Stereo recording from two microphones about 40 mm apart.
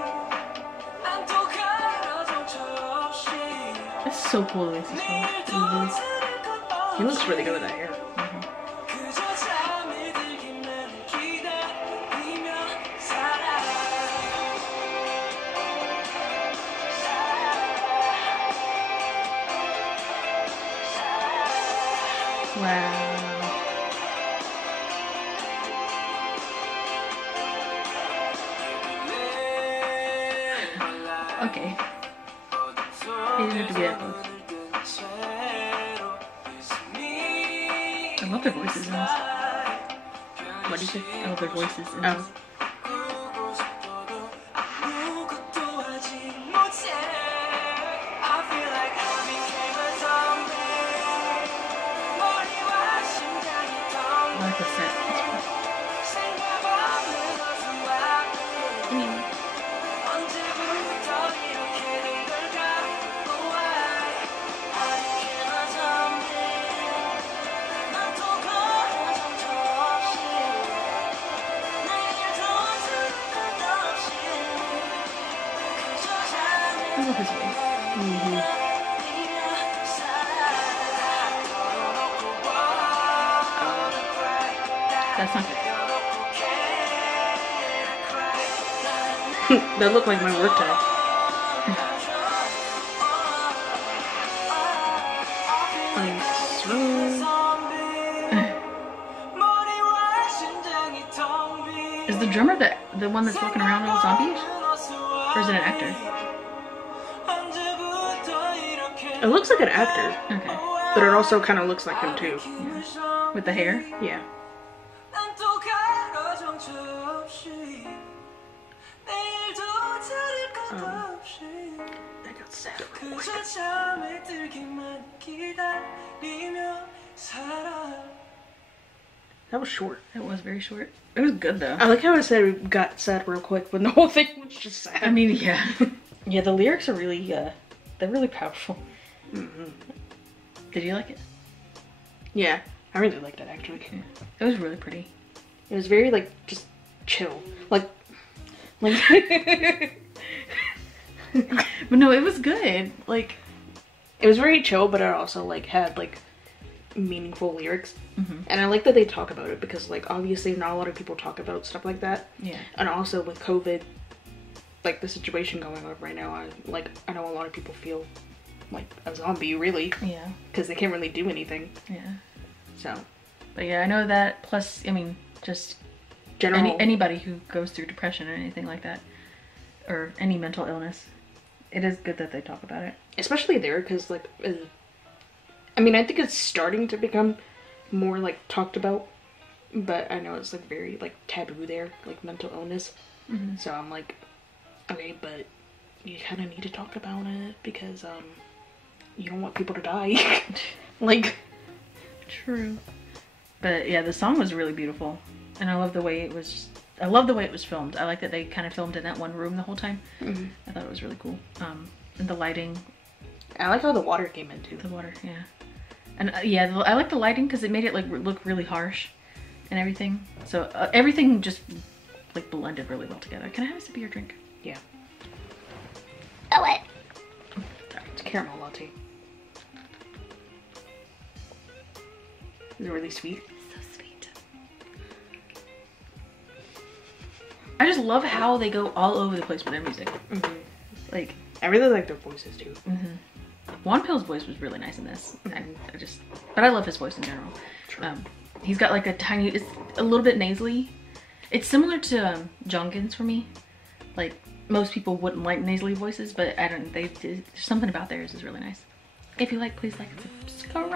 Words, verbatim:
It's so cool the way this is filmed. Mm-hmm. He looks really good with that hair. Mm-hmm. Wow. Okay. He didn't have to be that close. I love their voices in this. What did you say? I love their voices in this. Oh. I like the set. Anyway. I love his voice. Mm-hmm. That's not good. That looked like my work tie. Is the drummer the, the one that's walking around all zombies? Or is it an actor? It looks like an actor. Okay. But it also kind of looks like him too. Yeah. With the hair? Yeah. Um, that got sad real quick. That was short. It was very short. It was good though. I like how I said it got sad real quick when the whole thing was just sad. I mean, yeah. Yeah, the lyrics are really, uh, they're really powerful. Mm-hmm. Did you like it? Yeah, I really liked it actually. Yeah. It was really pretty. It was very like, just chill. Like, like but no, it was good. Like, it was very chill, but it also like had like meaningful lyrics. Mm-hmm. And I like that they talk about it because like obviously not a lot of people talk about stuff like that. Yeah. And also with COVID, like the situation going on right now, I like I know a lot of people feel like a zombie really. Yeah. Because they can't really do anything. Yeah. So. But yeah, I know that. Plus, I mean, just general any, anybody who goes through depression or anything like that, or any mental illness, it is good that they talk about it. Especially there, because like, uh, I mean, I think it's starting to become more like talked about, but I know it's like very like taboo there, like mental illness. Mm-hmm. So I'm like, okay, but you kind of need to talk about it because um, you don't want people to die. Like, true. But yeah, the song was really beautiful, and I love the way it was. I love the way it was filmed. I like that they kind of filmed in that one room the whole time. Mm-hmm. I thought it was really cool. Um, and the lighting. I like how the water came in too. The water, yeah. And uh, yeah, I like the lighting because it made it like look really harsh and everything. So uh, everything just like blended really well together. Can I have a sip of your drink? Yeah. Oh, what? It's a caramel latte. Is it really sweet? So sweet. I just love how they go all over the place with their music. Mm-hmm. Like, I really like their voices too. Mm-hmm. Wonpil's voice was really nice in this. Mm-hmm. I, I just, but I love his voice in general. True. Um, he's got like a tiny, it's a little bit nasally. It's similar to um, Jonghyun's for me. Like, most people wouldn't like nasally voices, but I don't, they, there's something about theirs is really nice. If you like, please like, subscribe.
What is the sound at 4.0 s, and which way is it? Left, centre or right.
Speech, centre.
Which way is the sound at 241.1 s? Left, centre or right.
Centre.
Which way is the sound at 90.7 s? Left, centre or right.
Left.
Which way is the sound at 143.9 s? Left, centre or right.
Centre.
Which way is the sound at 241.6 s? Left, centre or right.
Centre.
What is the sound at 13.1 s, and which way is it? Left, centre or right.
Music, left.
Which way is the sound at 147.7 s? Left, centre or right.
Left.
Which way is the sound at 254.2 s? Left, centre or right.
Right.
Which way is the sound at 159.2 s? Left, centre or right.
Centre.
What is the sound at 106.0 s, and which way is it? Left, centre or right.
Music, centre.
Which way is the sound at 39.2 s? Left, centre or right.
Centre.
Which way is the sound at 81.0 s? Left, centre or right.
Left.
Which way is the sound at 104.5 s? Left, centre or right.
Left.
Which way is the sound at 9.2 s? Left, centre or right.
Left.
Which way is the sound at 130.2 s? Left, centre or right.
Right.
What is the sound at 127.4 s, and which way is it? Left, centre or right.
Female singing, centre.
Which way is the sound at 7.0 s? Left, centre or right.
Left.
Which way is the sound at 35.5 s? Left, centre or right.
Centre.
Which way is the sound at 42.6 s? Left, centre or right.
Left.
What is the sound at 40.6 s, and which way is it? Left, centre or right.
Speech, left.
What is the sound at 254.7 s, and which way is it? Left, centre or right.
A woman's voice, centre.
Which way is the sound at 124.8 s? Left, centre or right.
Left.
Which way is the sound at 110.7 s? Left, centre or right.
Left.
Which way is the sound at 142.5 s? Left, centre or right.
Centre.